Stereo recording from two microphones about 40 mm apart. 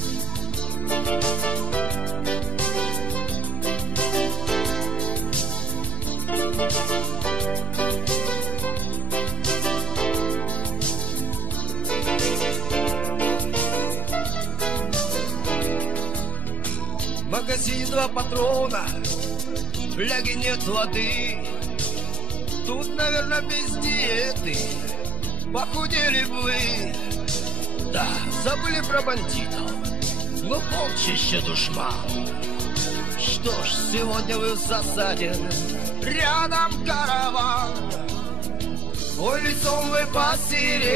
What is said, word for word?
В магазин два патрона, фляги нет воды. Тут, наверное, без диеты похудели бы вы. Да, забыли про бандитов, но полчища душман. Что ж, сегодня вы в засаде, рядом караван. Ой, лицом вы посередине.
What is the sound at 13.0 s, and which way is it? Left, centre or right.
Music, left.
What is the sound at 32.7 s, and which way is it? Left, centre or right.
Music, left.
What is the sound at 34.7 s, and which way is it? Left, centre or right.
Speech, left.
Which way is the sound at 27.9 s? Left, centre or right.
Left.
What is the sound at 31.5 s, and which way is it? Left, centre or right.
Music, left.